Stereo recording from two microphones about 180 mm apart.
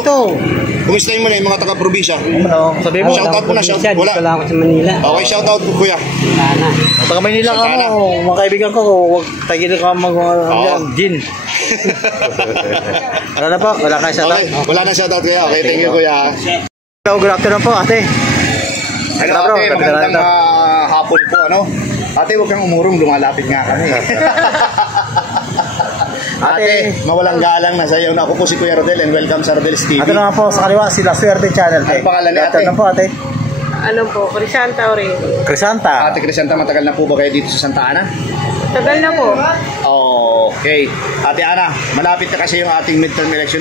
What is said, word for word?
Ito. Kumustahin mo na yung mga taga-probinsya? Ano, sabi mo, shoutout mo na, shoutout. Wala. Wala ako sa Manila. Okay, shoutout po kuya. Wala na. Taga Manila ka mo, mga kaibigan ko, huwag tagil ka mag gin. Wala na po, wala kayo shoutout. Okay, wala na shoutout kuya. Okay, thank you kuya. Hello, good afternoon po ate. Hello ate, magandang uh, hapon po ano. Ate, huwag kang umurong, lumalapit nga kami. Ate, mawalang galang na sa iyo na ako po si Kuya Rodel and welcome sa Rodel's T V. Ate naman po sa kaliwa, si La Suerte Channel. Ano pangalan ni ate? Ano po ate? Ano po, Crisanta Aurelio. Crisanta? Ate Crisanta, matagal na po ba kayo dito sa Santa Ana? Tagal na po. Okay. Ate Ana, malapit na kasi yung ating midterm election.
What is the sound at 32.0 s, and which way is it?
A man's voice, 55° left (ahead or behind).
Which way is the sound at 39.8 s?
60° left (ahead or behind).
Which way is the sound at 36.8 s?
60° left (ahead or behind).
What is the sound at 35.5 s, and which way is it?
Speech, 10° right (ahead or behind).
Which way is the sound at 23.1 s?
50° left (ahead or behind).